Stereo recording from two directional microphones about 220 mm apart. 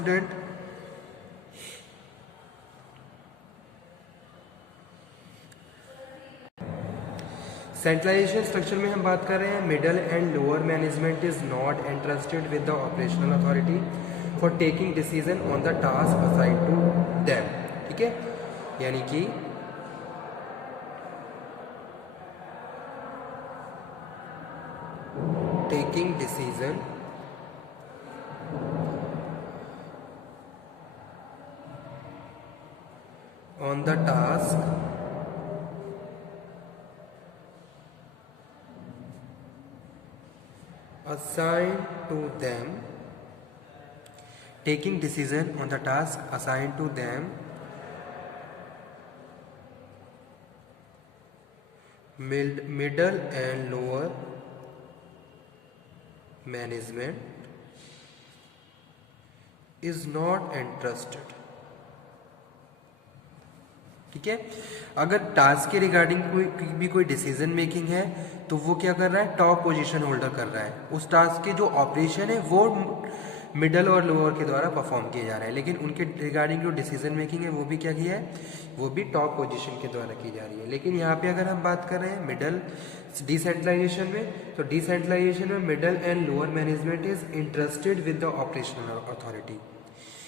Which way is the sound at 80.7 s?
50° right (ahead or behind).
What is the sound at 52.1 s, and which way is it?
Speech, 50° right (ahead or behind).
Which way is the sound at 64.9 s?
60° right (ahead or behind).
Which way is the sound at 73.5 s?
55° right (ahead or behind).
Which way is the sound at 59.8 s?
45° right (ahead or behind).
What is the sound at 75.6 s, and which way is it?
A man's voice, 60° right (ahead or behind).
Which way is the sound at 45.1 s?
60° right (ahead or behind).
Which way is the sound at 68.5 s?
60° right (ahead or behind).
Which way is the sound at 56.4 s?
50° right (ahead or behind).